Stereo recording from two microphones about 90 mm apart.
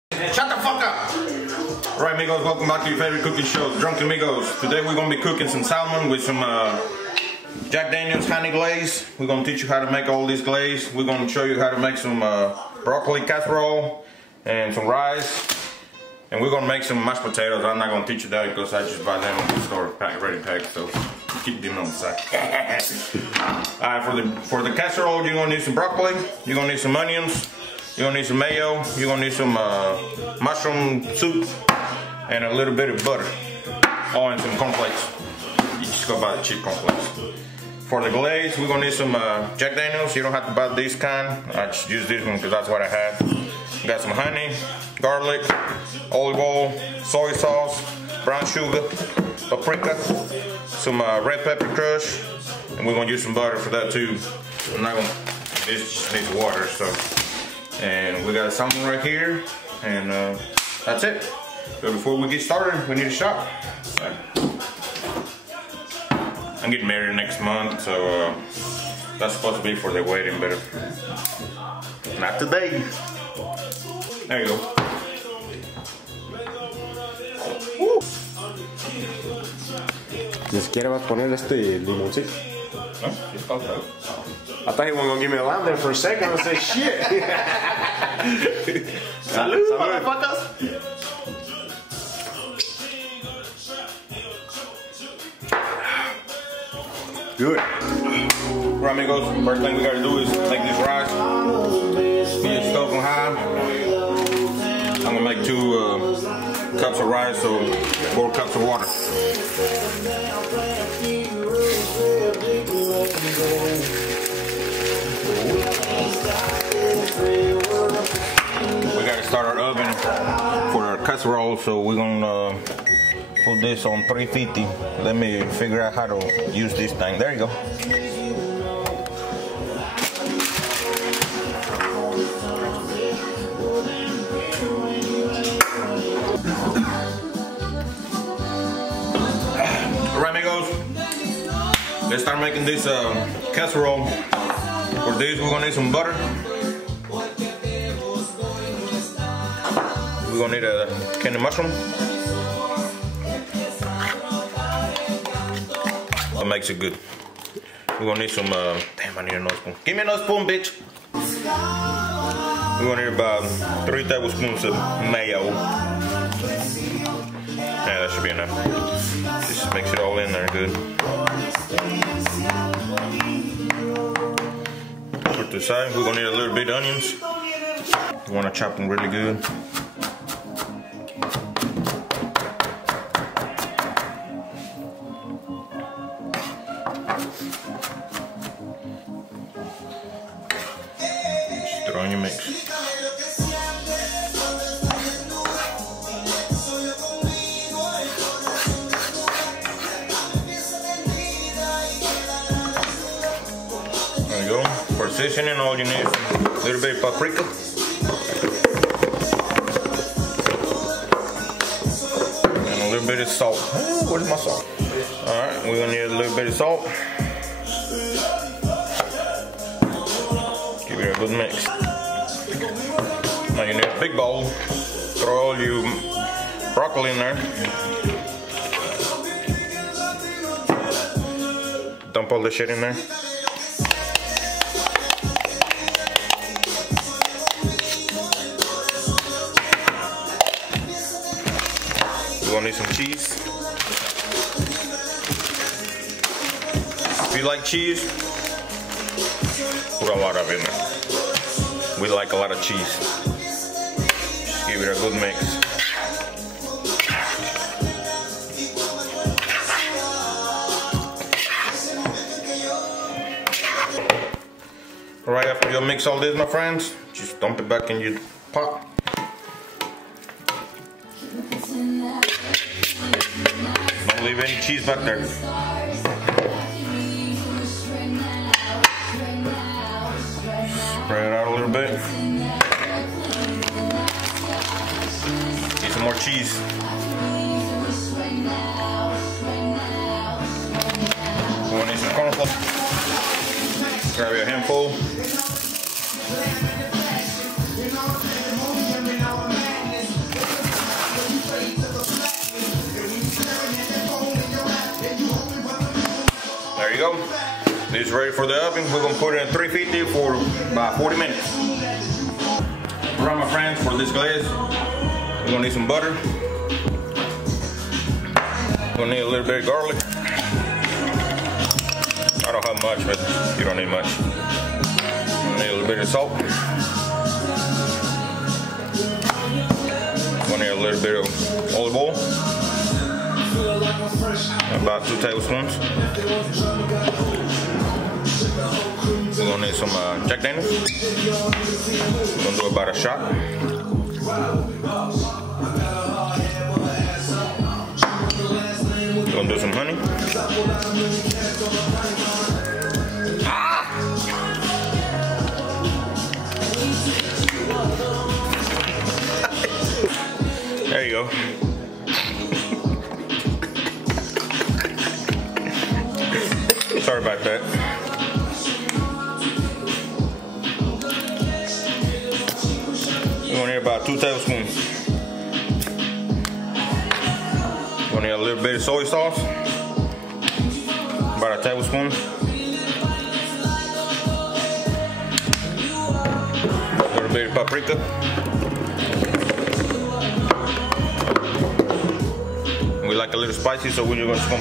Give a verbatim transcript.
Shut the fuck up! Alright amigos, welcome back to your favorite cooking show, Drunk Amigos. Today we're going to be cooking some salmon with some uh, Jack Daniel's honey glaze. We're going to teach you how to make all this glaze. We're going to show you how to make some uh, broccoli casserole and some rice. And we're going to make some mashed potatoes. I'm not going to teach you that because I just buy them at the store pack, ready packed, so keep them on the side. Alright, for the, for the casserole you're going to need some broccoli, you're going to need some onions, you're going to need some mayo, you're going to need some uh, mushroom soup, and a little bit of butter. Oh, and some cornflakes. You just go buy the cheap cornflakes. For the glaze, we're going to need some uh, Jack Daniel's. You don't have to buy this kind. I just use this one because that's what I had. Got some honey, garlic, olive oil, soy sauce, brown sugar, paprika, some uh, red pepper crush, and we're going to use some butter for that too. I'm not going to, this just needs water, so. And we got a salmon right here, and uh, that's it. So before we get started, we need a shot. Right. I'm getting married next month, so uh, that's supposed to be for the wedding, but not today. There you go. Uh. Ni siquiera vas a poner este limoncito. No, it's called that. I thought he wasn't gonna give me a lime there for a second. I said, shit. Salud, motherfuckers. Good. Right, amigos, first thing we gotta do is make this rice. Get your stove on high. I'm gonna make two uh, cups of rice, so four cups of water. We gotta start our oven for our casserole, so we're gonna uh, put this on three fifty. Let me figure out how to use this thing. There you go. Alright amigos, let's start making this uh, casserole. For this we're gonna need some butter. We're gonna need a can of mushroom. That makes it good. We're gonna need some, uh, damn, I need a nose spoon. Give me a nose spoon, bitch. We're gonna need about three tablespoons of mayo. Yeah, that should be enough. Just mix it all in there good. Put to the side. We're gonna need a little bit of onions. You wanna chop them really good. Throw in your mix. There you go. For seasoning, all you need is a little bit of paprika. And a little bit of salt. Oh, where's my salt? Alright, we're gonna need a little bit of salt. Give it a good mix. Now you need a big bowl. Throw all your broccoli in there. Dump all the shit in there. We're gonna need some cheese. If you like cheese, put a lot of it in there. We like a lot of cheese. Just give it a good mix. Right after you mix all this, my friends, just dump it back in your pot. Don't leave any cheese back there. Spread it out a little bit. Get some more cheese. We're gonna need some corn flour. Grab your handful. There you go. It's ready for the oven. We're gonna put it in three fifty for about forty minutes. Alright, my friends, for this glaze, we're gonna need some butter. We're gonna need a little bit of garlic. I don't have much, but you don't need much. We're gonna need a little bit of salt. We're gonna need a little bit of olive oil. About two tablespoons. We're gonna need some uh, Jack Daniels. We're gonna do about a shot. We're gonna do some honey. Ah! There you go. Sorry about that. We're gonna need about two tablespoons. We're gonna need a little bit of soy sauce. About a tablespoon. A little bit of paprika. We like a little spicy, so we're just gonna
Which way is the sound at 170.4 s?
Centre (ahead or behind).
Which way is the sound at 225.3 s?
Centre (ahead or behind).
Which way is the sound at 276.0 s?
30° left (ahead or behind).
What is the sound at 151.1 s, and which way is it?
Speech, 5° left (ahead or behind).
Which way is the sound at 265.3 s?
5° left (ahead or behind).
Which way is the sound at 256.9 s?
5° left (ahead or behind).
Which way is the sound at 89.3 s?
5° left (ahead or behind).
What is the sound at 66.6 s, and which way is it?
Speech, centre (ahead or behind).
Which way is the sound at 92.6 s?
10° right (ahead or behind).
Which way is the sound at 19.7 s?
15° left (ahead or behind).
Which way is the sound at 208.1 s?
Centre (ahead or behind).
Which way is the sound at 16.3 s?
10° right (ahead or behind).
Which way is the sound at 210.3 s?
5° left (ahead or behind).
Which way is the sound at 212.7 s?
15° left (ahead or behind).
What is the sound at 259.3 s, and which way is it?
Music, 5° left (ahead or behind).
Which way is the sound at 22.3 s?
10° left (ahead or behind).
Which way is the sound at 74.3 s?
5° right (ahead or behind).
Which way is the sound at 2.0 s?
5° left (ahead or behind).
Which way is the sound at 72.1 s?
15° left (ahead or behind).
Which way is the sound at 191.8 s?
10° right (ahead or behind).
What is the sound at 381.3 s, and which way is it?
Speech, 15° right (ahead or behind).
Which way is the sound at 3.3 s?
10° left (ahead or behind).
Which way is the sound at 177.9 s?
5° left (ahead or behind).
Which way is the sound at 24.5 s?
5° right (ahead or behind).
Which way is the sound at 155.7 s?
5° right (ahead or behind).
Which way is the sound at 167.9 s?
10° right (ahead or behind).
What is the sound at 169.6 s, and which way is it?
Speech, 5° right (ahead or behind).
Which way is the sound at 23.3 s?
Centre (ahead or behind).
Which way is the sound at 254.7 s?
10° right (ahead or behind).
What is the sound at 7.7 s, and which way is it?
A man's voice, centre (ahead or behind).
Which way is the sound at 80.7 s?
45° left (ahead or behind).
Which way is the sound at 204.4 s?
Centre (ahead or behind).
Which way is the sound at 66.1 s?
5° left (ahead or behind).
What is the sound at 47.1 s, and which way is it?
Speech, 5° right (ahead or behind).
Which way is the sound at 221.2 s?
15° right (ahead or behind).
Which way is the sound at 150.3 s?
15° right (ahead or behind).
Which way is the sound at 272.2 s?
10° right (ahead or behind).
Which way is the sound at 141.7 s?
Centre (ahead or behind).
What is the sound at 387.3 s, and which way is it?
Speech, 5° left (ahead or behind).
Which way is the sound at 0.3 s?
Centre (ahead or behind).